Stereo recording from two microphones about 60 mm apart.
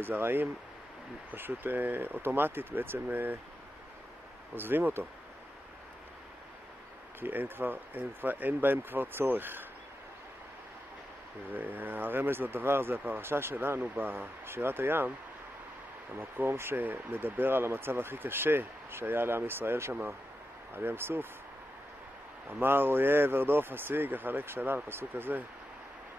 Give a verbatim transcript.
זרעים פשוט אה, אוטומטית בעצם אה, עוזבים אותו. כי אין, כבר, אין, כבר, אין בהם כבר צורך. והרמז לדבר זה הפרשה שלנו בשירת הים, המקום שמדבר על המצב הכי קשה שהיה לעם ישראל שם על ים סוף. אמר אויב ארדוף השיג, החלק שלל, הפסוק הזה.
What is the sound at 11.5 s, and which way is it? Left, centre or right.
Speech, right.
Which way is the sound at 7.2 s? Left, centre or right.
Right.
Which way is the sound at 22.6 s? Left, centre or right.
Right.